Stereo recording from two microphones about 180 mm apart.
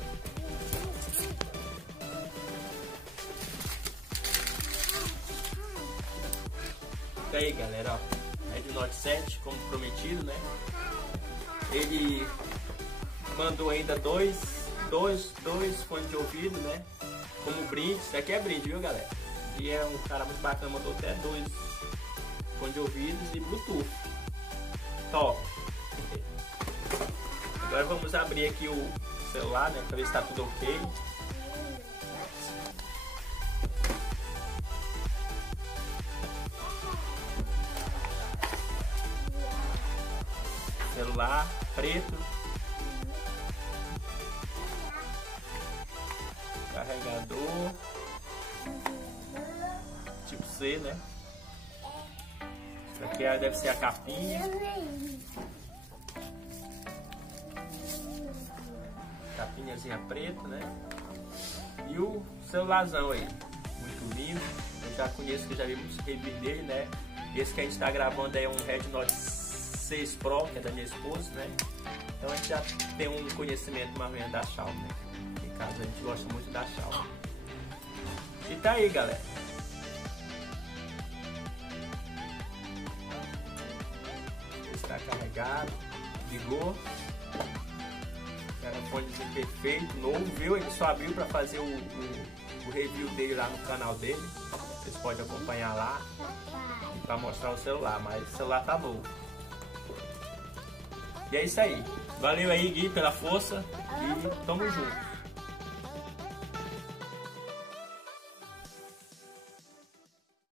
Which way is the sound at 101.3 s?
15° right (ahead or behind).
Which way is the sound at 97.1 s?
Centre (ahead or behind).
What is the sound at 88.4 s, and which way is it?
Speech, centre (ahead or behind).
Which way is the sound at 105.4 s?
Centre (ahead or behind).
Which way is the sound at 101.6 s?
Centre (ahead or behind).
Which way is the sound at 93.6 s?
20° right (ahead or behind).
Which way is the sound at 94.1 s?
Centre (ahead or behind).